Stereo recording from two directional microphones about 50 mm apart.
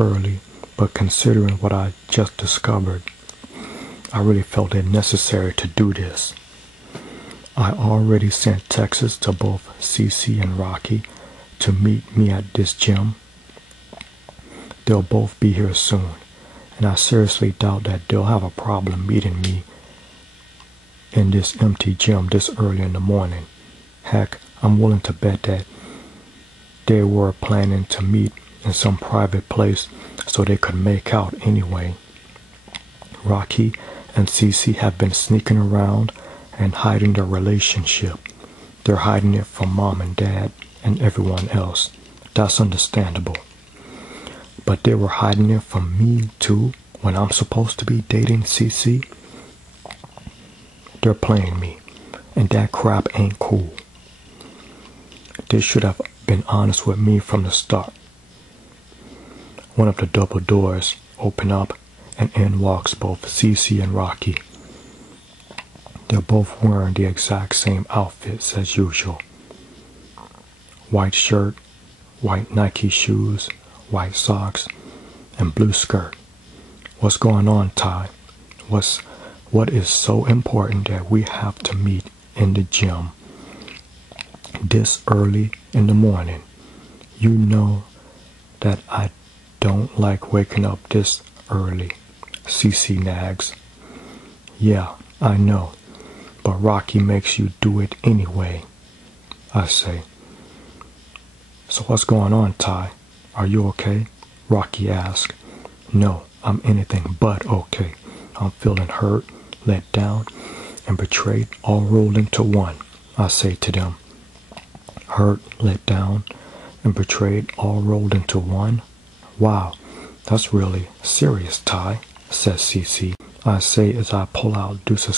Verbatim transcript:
early, but considering what I just discovered, I really felt it necessary to do this. I already sent texts to both Cece and Rocky to meet me at this gym. They'll both be here soon, and I seriously doubt that they'll have a problem meeting me in this empty gym this early in the morning. Heck, I'm willing to bet that they were planning to meet in some private place so they could make out anyway. Rocky and Cece have been sneaking around and hiding their relationship. They're hiding it from mom and dad and everyone else. That's understandable. But they were hiding it from me too when I'm supposed to be dating Cece? They're playing me, and that crap ain't cool. They should have been honest with me from the start. One of the double doors open up, and in walks both Cece and Rocky. They're both wearing the exact same outfits as usual. White shirt, white Nike shoes, white socks, and blue skirt. What's going on, Ty? What's, what is so important that we have to meet in the gym this early in the morning? You know that I don't like waking up this early, Cece nags. Yeah, I know, but Rocky makes you do it anyway, I say. So what's going on, Ty? Are you okay? Rocky asks. No, I'm anything but okay. I'm feeling hurt, let down, and betrayed, all rolled into one, I say to them. Hurt, let down, and betrayed, all rolled into one? Wow, that's really serious, Ty, says Cece. I say as I pull out Deuce's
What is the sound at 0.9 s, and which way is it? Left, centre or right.
Speech, right.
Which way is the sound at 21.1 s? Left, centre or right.
Right.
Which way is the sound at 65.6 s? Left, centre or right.
Right.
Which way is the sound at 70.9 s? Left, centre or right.
Right.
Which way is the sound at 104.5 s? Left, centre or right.
Right.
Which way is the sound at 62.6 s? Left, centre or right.
Right.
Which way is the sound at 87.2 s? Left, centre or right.
Right.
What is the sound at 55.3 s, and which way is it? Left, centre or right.
Speech, right.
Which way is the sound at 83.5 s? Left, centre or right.
Right.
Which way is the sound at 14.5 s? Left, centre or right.
Right.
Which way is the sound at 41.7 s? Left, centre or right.
Right.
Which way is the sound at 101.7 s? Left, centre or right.
Right.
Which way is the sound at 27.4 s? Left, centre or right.
Right.